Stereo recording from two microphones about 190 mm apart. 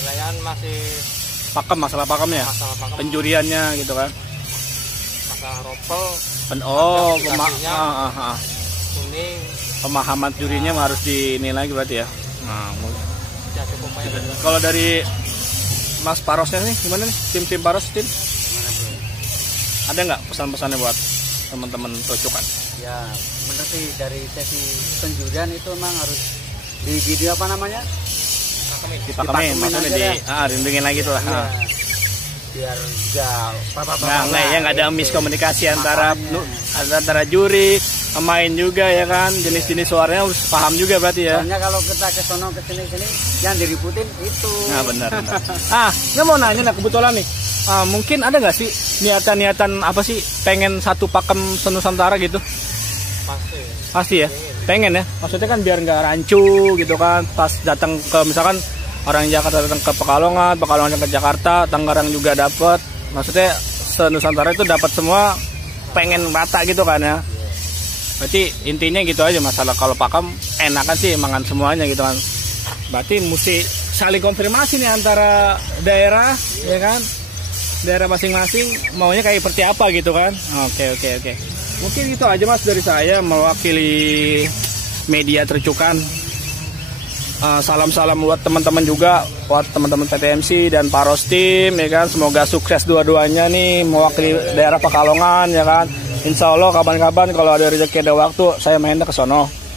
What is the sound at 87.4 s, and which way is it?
Speech, 55° right (ahead or behind).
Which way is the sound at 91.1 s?
Centre (ahead or behind).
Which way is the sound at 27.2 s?
10° right (ahead or behind).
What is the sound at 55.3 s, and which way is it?
Speech, 25° left (ahead or behind).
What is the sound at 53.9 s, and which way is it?
Speech, 10° right (ahead or behind).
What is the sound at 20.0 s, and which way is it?
Speech, centre (ahead or behind).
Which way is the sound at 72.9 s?
45° right (ahead or behind).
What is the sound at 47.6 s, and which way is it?
Speech, 10° right (ahead or behind).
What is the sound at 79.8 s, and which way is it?
Speech, 40° right (ahead or behind).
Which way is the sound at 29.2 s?
5° right (ahead or behind).